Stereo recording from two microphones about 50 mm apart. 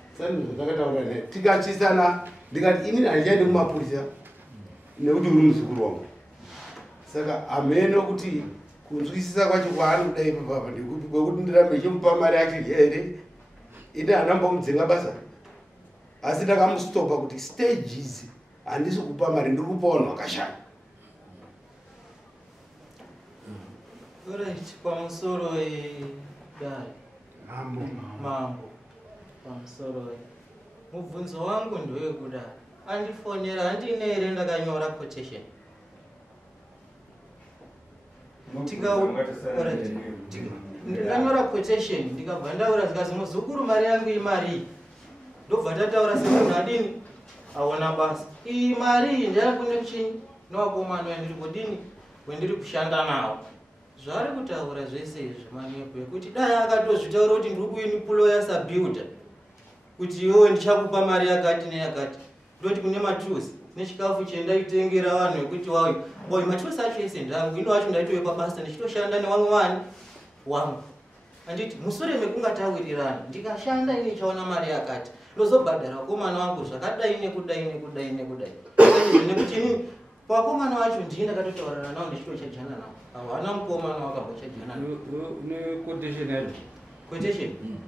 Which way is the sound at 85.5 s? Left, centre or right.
Right.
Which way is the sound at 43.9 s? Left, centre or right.
Centre.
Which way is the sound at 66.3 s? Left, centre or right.
Centre.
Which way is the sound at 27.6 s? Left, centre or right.
Centre.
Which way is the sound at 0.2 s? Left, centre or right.
Centre.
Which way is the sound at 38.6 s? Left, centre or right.
Centre.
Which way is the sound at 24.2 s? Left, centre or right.
Centre.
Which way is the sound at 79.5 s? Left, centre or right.
Centre.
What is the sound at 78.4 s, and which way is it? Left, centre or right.
Speech, right.